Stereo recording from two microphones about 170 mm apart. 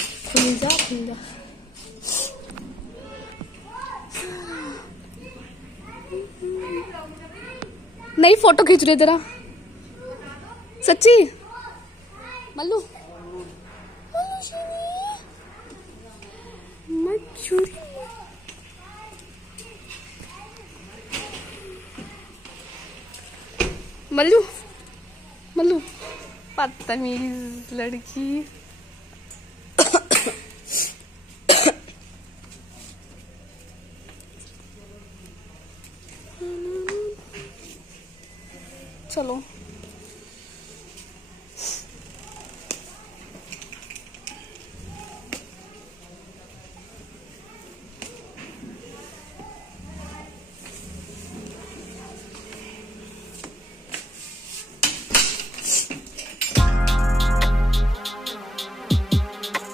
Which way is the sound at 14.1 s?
20° left (ahead or behind).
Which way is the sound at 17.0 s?
10° left (ahead or behind).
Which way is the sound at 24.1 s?
5° left (ahead or behind).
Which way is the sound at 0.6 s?
35° left (ahead or behind).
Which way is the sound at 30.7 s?
55° left (ahead or behind).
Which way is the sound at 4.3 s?
20° left (ahead or behind).